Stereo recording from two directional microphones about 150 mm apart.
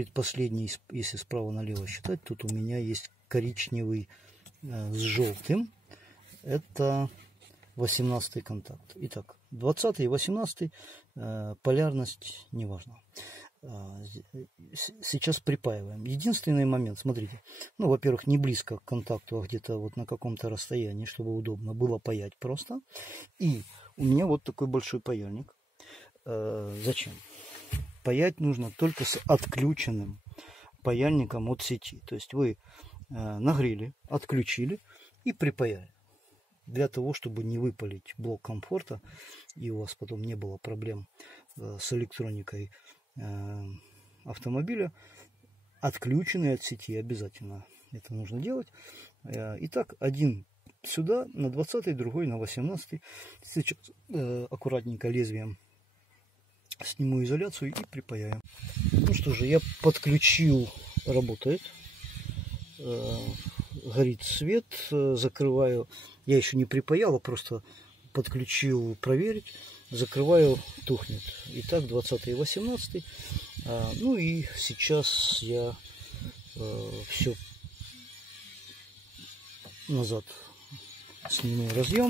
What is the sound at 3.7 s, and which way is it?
Speech, 5° right (ahead or behind).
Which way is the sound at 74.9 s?
30° right (ahead or behind).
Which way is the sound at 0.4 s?
5° left (ahead or behind).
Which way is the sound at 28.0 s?
10° right (ahead or behind).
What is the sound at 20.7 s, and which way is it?
Speech, 10° right (ahead or behind).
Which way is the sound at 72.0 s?
20° right (ahead or behind).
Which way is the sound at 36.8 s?
Centre (ahead or behind).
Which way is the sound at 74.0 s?
20° right (ahead or behind).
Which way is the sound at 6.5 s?
15° right (ahead or behind).